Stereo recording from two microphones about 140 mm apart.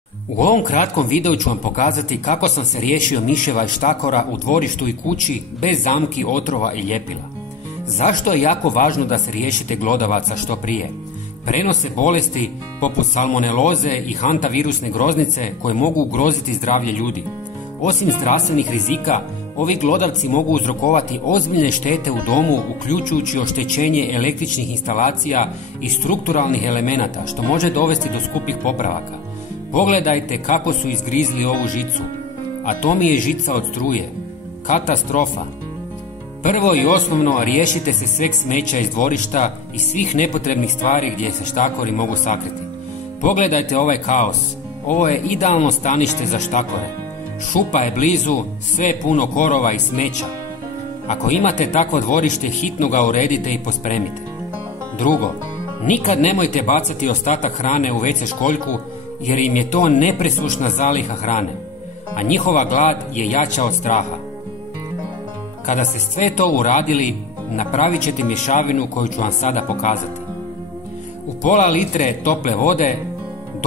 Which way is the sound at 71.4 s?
60° left (ahead or behind).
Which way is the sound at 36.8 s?
65° left (ahead or behind).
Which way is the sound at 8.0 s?
65° left (ahead or behind).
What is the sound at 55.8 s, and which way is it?
Speech, 60° left (ahead or behind).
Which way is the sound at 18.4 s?
60° left (ahead or behind).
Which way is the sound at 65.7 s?
60° left (ahead or behind).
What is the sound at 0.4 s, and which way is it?
A man's voice, 65° left (ahead or behind).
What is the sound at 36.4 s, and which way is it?
Speech, 60° left (ahead or behind).